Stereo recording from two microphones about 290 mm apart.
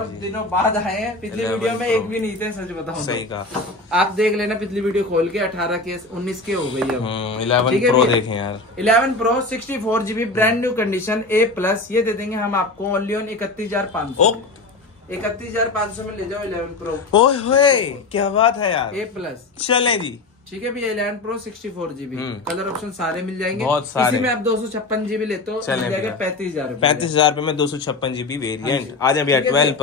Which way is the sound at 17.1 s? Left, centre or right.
Centre.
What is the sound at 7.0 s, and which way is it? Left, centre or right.
Speech, centre.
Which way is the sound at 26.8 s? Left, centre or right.
Centre.